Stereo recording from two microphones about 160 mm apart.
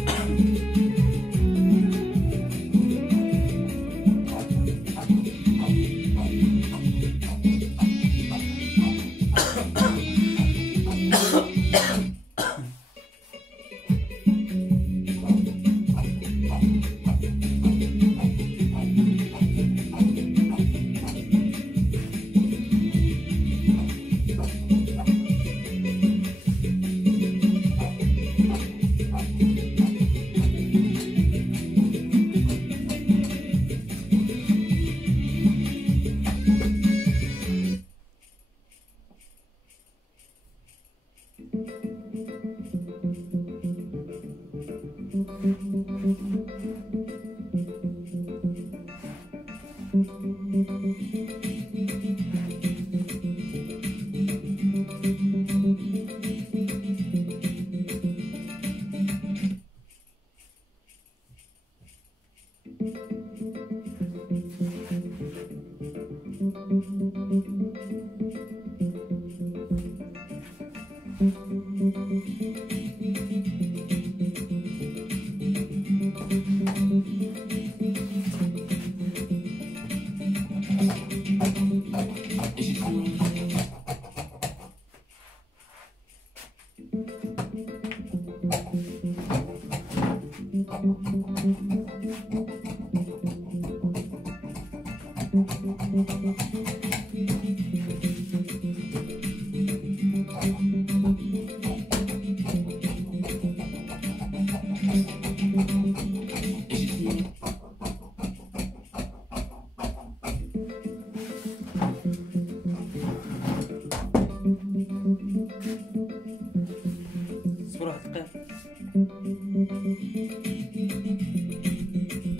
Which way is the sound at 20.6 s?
40° right (ahead or behind).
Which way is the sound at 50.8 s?
40° right (ahead or behind).